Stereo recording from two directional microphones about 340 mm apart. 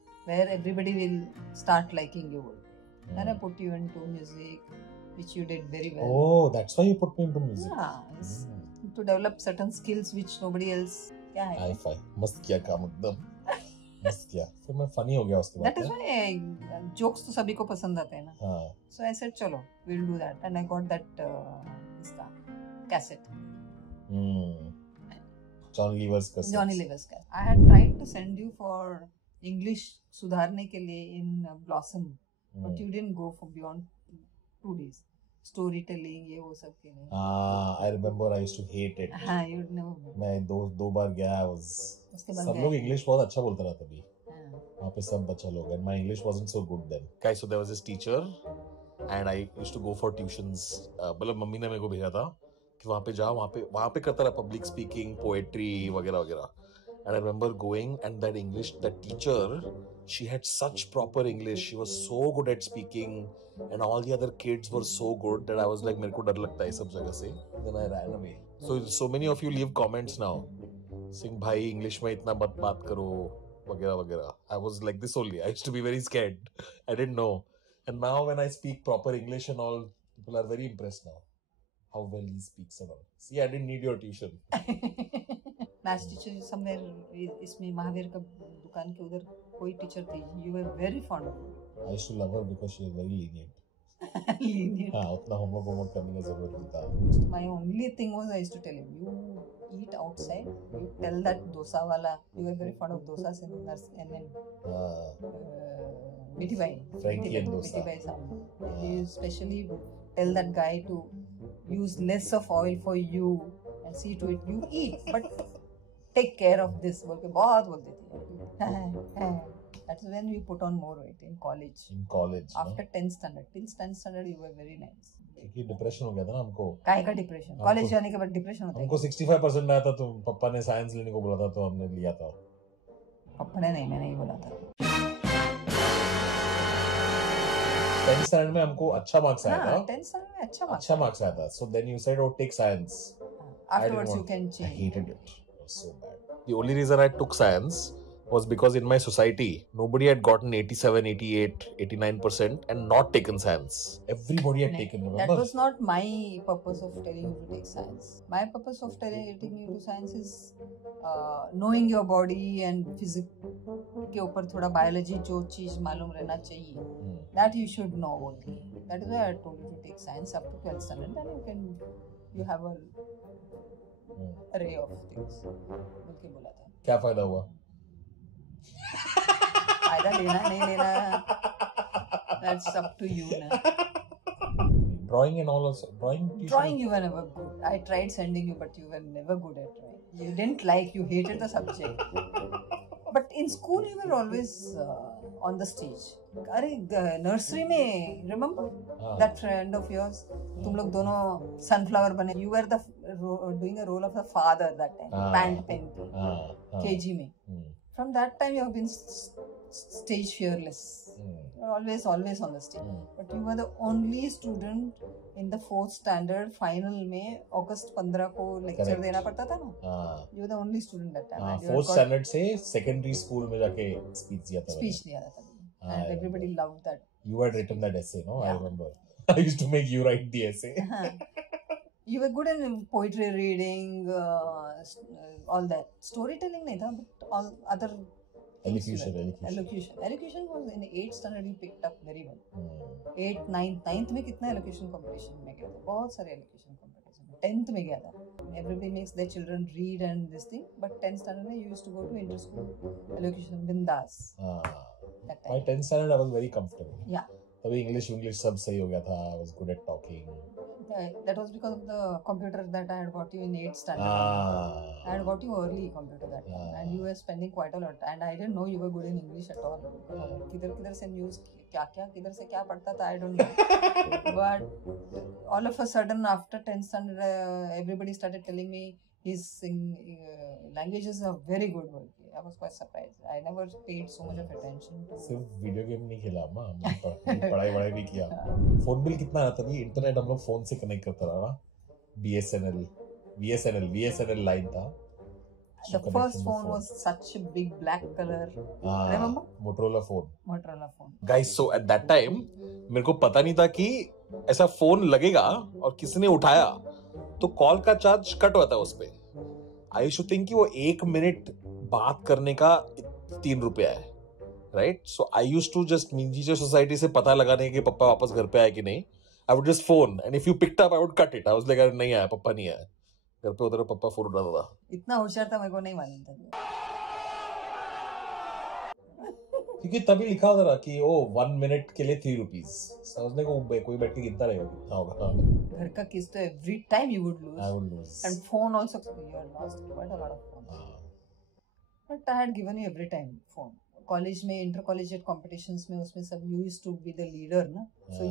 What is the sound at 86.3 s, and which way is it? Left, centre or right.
Speech, centre.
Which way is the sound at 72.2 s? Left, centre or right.
Centre.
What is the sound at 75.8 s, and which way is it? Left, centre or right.
Speech, centre.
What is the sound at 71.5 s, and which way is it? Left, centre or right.
Speech, centre.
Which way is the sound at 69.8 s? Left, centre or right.
Centre.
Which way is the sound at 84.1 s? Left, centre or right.
Centre.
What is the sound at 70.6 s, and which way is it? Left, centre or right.
Music, centre.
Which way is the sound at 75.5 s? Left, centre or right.
Centre.